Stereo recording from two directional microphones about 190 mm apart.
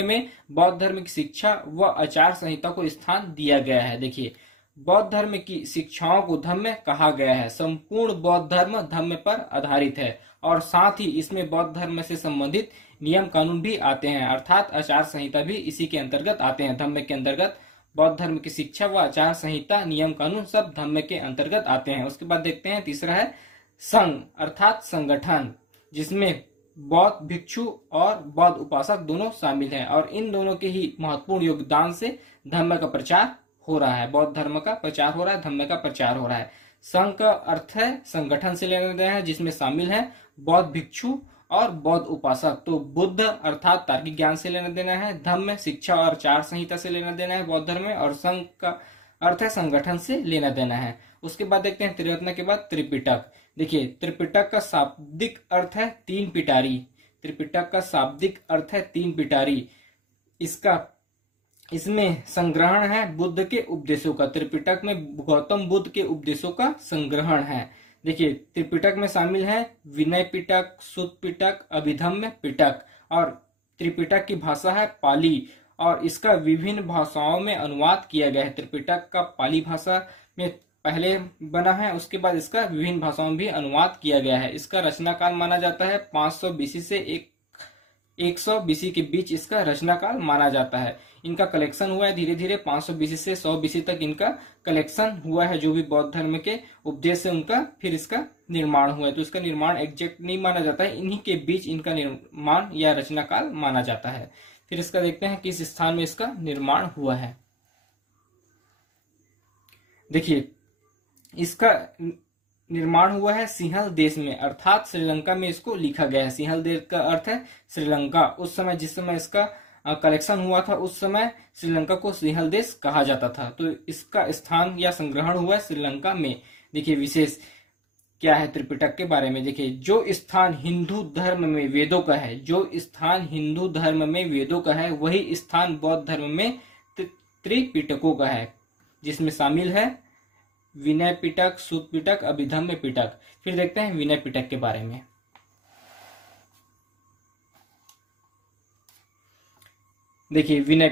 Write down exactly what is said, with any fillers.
में बौद्ध धर्म की शिक्षा व आचार संहिता को स्थान दिया गया है। देखिए, बौद्ध धर्म की शिक्षाओं को धम्म कहा गया है। संपूर्ण बौद्ध धर्म धम्म पर आधारित है और साथ ही इसमें बौद्ध धर्म से संबंधित नियम कानून भी आते हैं, अर्थात आचार संहिता भी इसी के अंतर्गत आते हैं। धम्म के अंतर्गत बौद्ध धर्म की शिक्षा व आचार संहिता, नियम कानून सब धम्म के अंतर्गत आते हैं। उसके बाद देखते हैं तीसरा है संघ अर्थात संगठन, जिसमें बौद्ध भिक्षु और बौद्ध उपासक दोनों शामिल हैं और इन दोनों के ही महत्वपूर्ण योगदान से धम्म का प्रचार हो रहा है। बौद्ध धर्म का प्रचार हो रहा है, धम्म का प्रचार हो रहा है। संघ का अर्थ है संगठन से लेना देना है, जिसमें शामिल है बौद्ध भिक्षु और बौद्ध उपासक। तो बुद्ध अर्थात तार्किक ज्ञान से लेना देना है, धम्म शिक्षा और आचार संहिता से लेना देना है बौद्ध धर्म में, और संघ का अर्थ है संगठन से लेना देना है। उसके बाद देखते हैं त्रिरत्न के बाद त्रिपिटक। देखिए, त्रिपिटक का शाब्दिक अर्थ है तीन पिटारी। त्रिपिटक का शाब्दिक अर्थ है तीन पिटारी। इसका इसमें संग्रहण है बुद्ध के उपदेशों का। त्रिपिटक में गौतम बुद्ध के उपदेशों का संग्रहण है। देखिए, त्रिपिटक में शामिल है विनय पिटक, सुत्त पिटक, अभिधम्म पिटक, और त्रिपिटक की भाषा है पाली और इसका विभिन्न भाषाओं में अनुवाद किया गया है। त्रिपिटक का पाली भाषा में पहले बना है, उसके बाद इसका विभिन्न भाषाओं में भी अनुवाद किया गया है। इसका रचनाकाल माना जाता है पाँच सौ बीसी से एक एक सौ बीसी के बीच इसका रचनाकाल माना जाता है। इनका कलेक्शन हुआ है धीरे धीरे पाँच सौ बीसी से सौ बीसी तक इनका कलेक्शन हुआ है, जो भी बौद्ध धर्म के उपदेश से उनका फिर इसका निर्माण हुआ है। तो इसका निर्माण एग्जैक्ट नहीं माना जाता है, इन्हीं के बीच इनका निर्माण या रचनाकाल माना जाता है। फिर इसका देखते हैं किस स्थान में इसका निर्माण हुआ है। देखिए, इसका निर्माण हुआ है सिंहल देश में, अर्थात श्रीलंका में इसको लिखा गया है। सिंहल देश का अर्थ है श्रीलंका। उस समय जिस समय इसका कलेक्शन हुआ था उस समय श्रीलंका को सिंहल देश कहा जाता था। तो इसका स्थान या संग्रहण हुआ है श्रीलंका में। देखिए, विशेष क्या है त्रिपिटक के बारे में। देखिए, जो स्थान हिंदू धर्म में वेदों का है, जो स्थान हिंदू धर्म में वेदों का है, वही स्थान बौद्ध धर्म में त्रिपिटकों का है, जिसमें शामिल है विनय पिटक, सुत्त पिटक, अभिधम्म पिटक। फिर देखते हैं विनय पिटक के बारे में। देखिए, विनय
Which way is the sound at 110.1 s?
35° left (ahead or behind).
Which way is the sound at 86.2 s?
35° left (ahead or behind).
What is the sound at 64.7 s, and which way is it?
Speech, 40° left (ahead or behind).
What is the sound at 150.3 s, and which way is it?
Speech, 40° left (ahead or behind).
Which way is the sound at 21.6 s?
40° left (ahead or behind).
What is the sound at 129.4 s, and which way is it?
Speech, 35° left (ahead or behind).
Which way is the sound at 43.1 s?
40° left (ahead or behind).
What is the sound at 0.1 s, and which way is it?
Speech, 40° left (ahead or behind).